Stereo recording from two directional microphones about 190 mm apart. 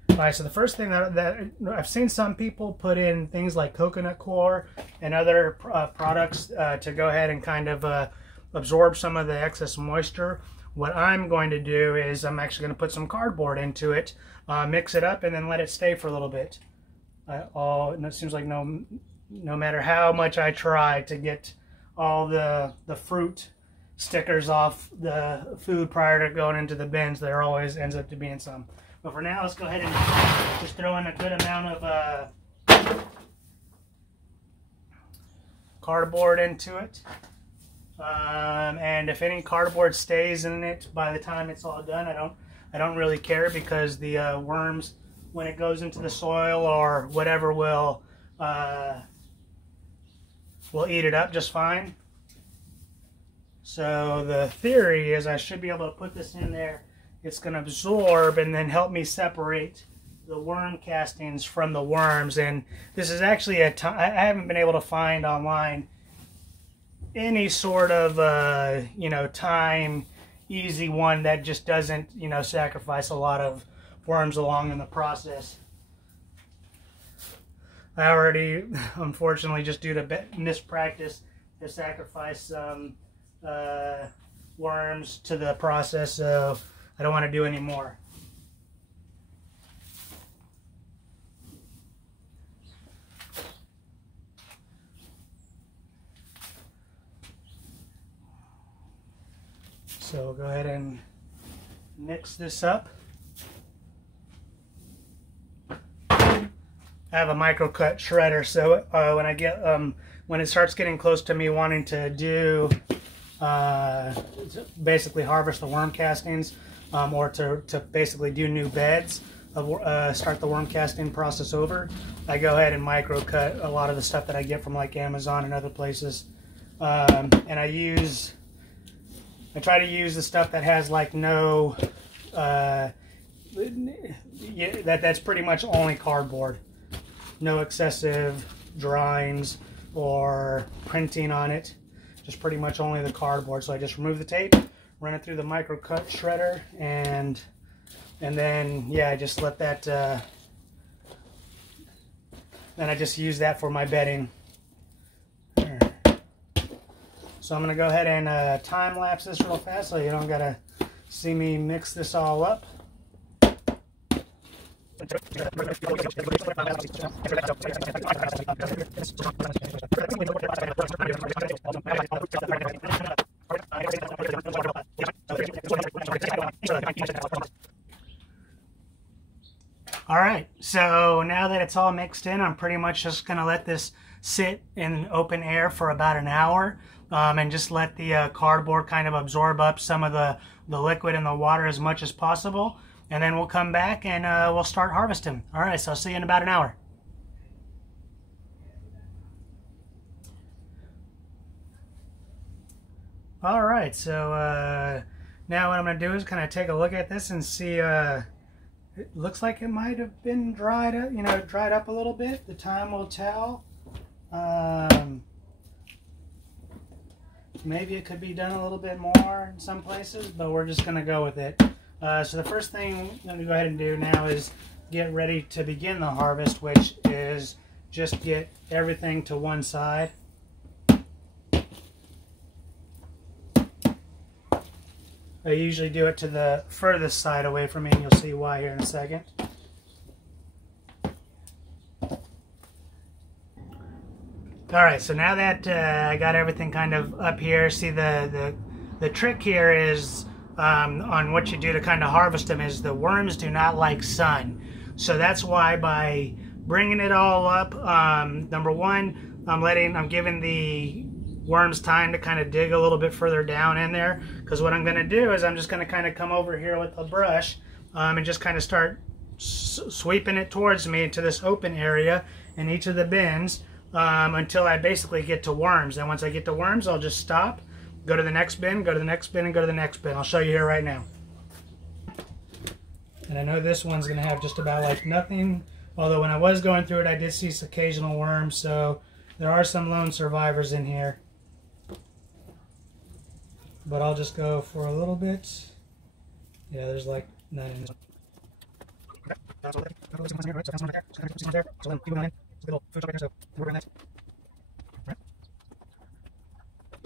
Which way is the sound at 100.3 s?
15° right (ahead or behind).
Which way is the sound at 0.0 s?
30° right (ahead or behind).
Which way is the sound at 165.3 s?
10° left (ahead or behind).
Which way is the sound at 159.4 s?
30° left (ahead or behind).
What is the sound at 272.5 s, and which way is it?
Speech, 15° right (ahead or behind).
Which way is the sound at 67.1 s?
Centre (ahead or behind).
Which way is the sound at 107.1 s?
5° right (ahead or behind).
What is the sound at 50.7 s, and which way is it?
Speech, 5° left (ahead or behind).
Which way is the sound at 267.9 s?
5° left (ahead or behind).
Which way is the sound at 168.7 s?
15° right (ahead or behind).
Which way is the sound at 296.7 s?
30° right (ahead or behind).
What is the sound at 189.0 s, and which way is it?
Speech, centre (ahead or behind).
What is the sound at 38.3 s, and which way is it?
Speech, 5° left (ahead or behind).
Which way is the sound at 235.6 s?
25° left (ahead or behind).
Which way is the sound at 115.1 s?
20° left (ahead or behind).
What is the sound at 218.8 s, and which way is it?
Speech, 25° left (ahead or behind).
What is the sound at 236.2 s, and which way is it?
Speech, 20° left (ahead or behind).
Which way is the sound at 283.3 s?
25° right (ahead or behind).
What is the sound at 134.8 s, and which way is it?
Speech, 15° left (ahead or behind).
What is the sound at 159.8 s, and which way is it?
Speech, 15° left (ahead or behind).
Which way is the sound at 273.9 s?
Centre (ahead or behind).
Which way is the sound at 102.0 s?
Centre (ahead or behind).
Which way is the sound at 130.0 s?
15° left (ahead or behind).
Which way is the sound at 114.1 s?
30° left (ahead or behind).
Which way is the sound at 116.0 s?
20° left (ahead or behind).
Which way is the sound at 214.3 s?
25° left (ahead or behind).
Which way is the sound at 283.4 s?
30° right (ahead or behind).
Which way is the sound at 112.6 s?
35° left (ahead or behind).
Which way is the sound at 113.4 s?
25° left (ahead or behind).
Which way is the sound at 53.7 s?
Centre (ahead or behind).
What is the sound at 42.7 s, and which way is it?
Speech, centre (ahead or behind).